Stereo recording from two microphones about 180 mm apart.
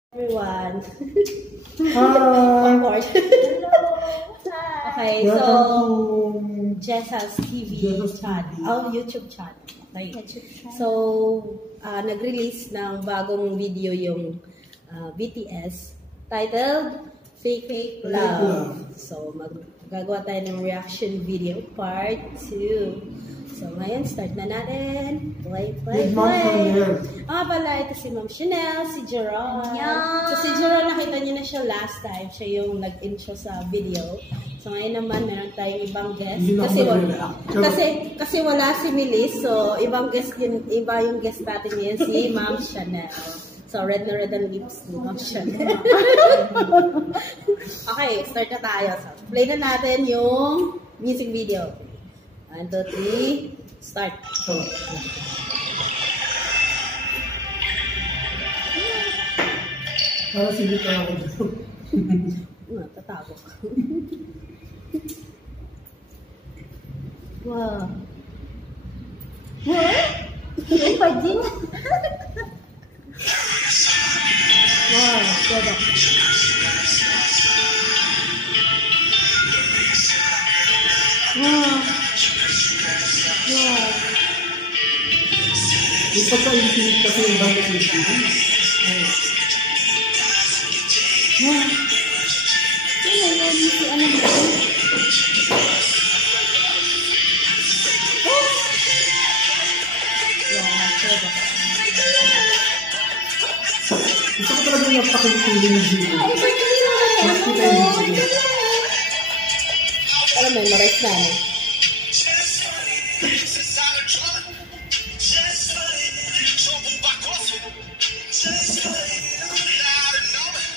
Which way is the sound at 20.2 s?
15° right (ahead or behind).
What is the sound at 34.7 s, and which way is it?
A woman's voice, 20° right (ahead or behind).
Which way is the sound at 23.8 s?
20° right (ahead or behind).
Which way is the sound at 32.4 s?
15° right (ahead or behind).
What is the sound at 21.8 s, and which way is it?
A woman's voice, 15° right (ahead or behind).